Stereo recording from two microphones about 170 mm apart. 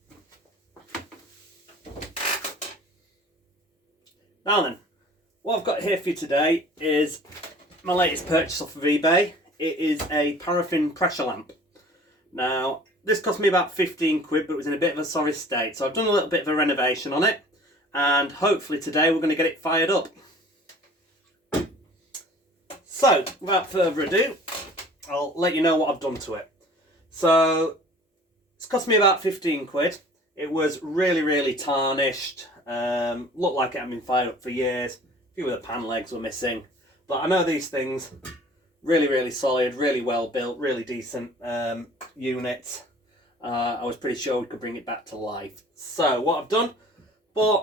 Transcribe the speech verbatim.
Now then, what I've got here for you today is my latest purchase off of eBay. It is a paraffin pressure lamp. Now, this cost me about fifteen quid, but it was in a bit of a sorry state. So I've done a little bit of a renovation on it, and hopefully today we're going to get it fired up. So, without further ado, I'll let you know what I've done to it. So, it's cost me about fifteen quid. It was really, really tarnished. Um, looked like it hadn't been fired up for years. A few of the pan legs were missing. But I know these things, really, really solid, really well built, really decent um, units. Uh, I was pretty sure we could bring it back to life. So what I've done, bought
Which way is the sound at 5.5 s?
25° left (ahead or behind).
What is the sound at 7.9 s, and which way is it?
Speech, 15° left (ahead or behind).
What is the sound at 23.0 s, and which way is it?
Speech, 20° left (ahead or behind).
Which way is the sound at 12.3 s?
20° left (ahead or behind).